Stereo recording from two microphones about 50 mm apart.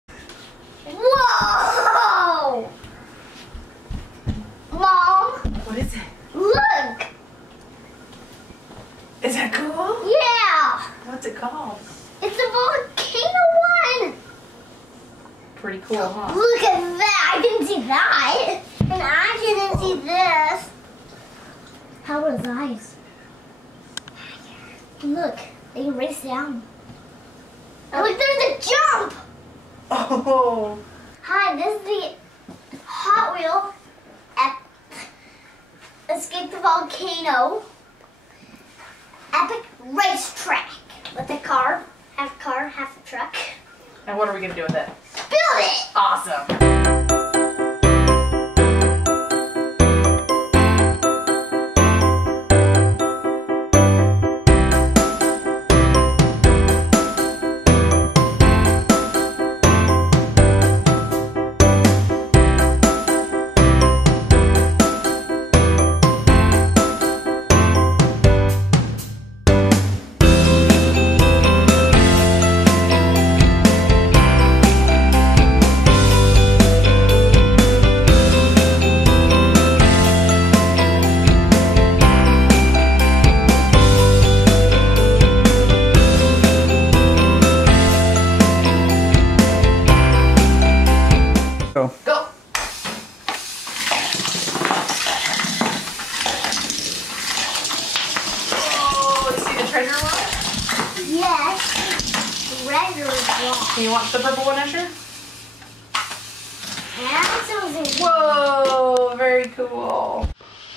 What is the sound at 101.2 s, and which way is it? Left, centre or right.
Bathtub, centre.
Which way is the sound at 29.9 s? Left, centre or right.
Right.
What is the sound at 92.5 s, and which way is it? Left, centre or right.
Stir, centre.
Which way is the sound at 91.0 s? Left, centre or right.
Centre.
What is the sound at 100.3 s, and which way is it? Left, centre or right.
Dog, centre.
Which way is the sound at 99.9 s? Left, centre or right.
Centre.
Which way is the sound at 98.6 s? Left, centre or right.
Centre.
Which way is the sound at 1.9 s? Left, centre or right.
Right.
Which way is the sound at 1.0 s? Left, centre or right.
Centre.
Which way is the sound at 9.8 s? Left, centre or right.
Centre.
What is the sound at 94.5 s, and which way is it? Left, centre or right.
Water, centre.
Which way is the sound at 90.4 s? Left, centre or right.
Centre.